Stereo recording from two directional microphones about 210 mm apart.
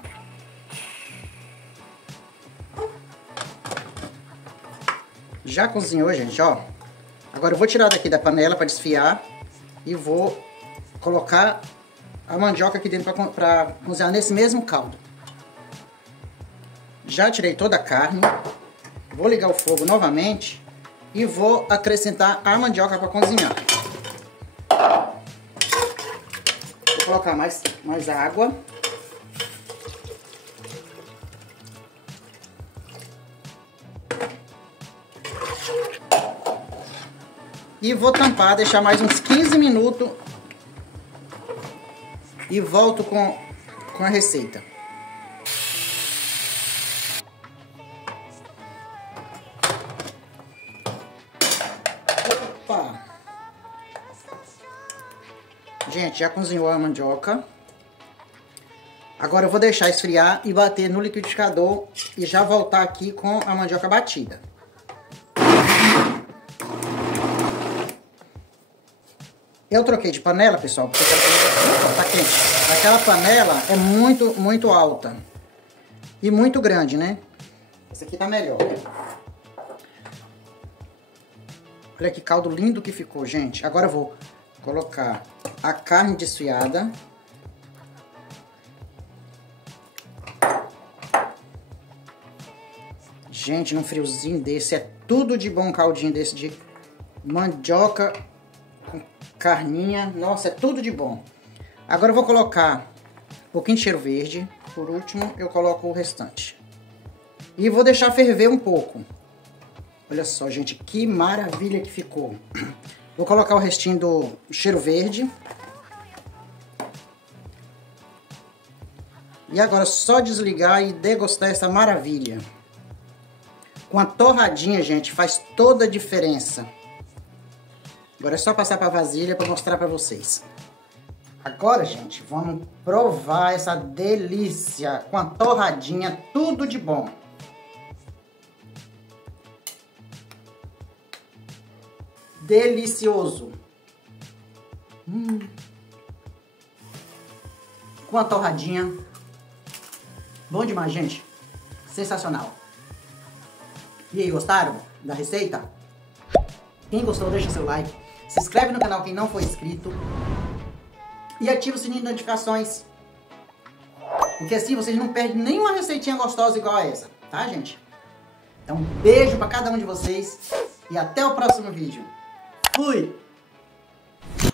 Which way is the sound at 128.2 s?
55° left (ahead or behind).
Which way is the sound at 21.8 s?
50° left (ahead or behind).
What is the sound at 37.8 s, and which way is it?
Speech, 55° left (ahead or behind).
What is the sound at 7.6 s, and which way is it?
Speech, 55° left (ahead or behind).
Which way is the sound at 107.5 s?
50° left (ahead or behind).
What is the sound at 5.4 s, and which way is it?
Speech, 55° left (ahead or behind).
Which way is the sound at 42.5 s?
50° left (ahead or behind).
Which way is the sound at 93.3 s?
50° left (ahead or behind).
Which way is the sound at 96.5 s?
Centre (ahead or behind).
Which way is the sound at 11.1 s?
55° left (ahead or behind).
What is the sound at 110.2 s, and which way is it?
Speech, 50° left (ahead or behind).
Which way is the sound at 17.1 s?
50° left (ahead or behind).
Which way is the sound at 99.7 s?
45° left (ahead or behind).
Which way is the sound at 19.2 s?
45° left (ahead or behind).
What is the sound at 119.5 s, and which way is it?
Speech, 55° left (ahead or behind).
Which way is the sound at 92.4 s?
Centre (ahead or behind).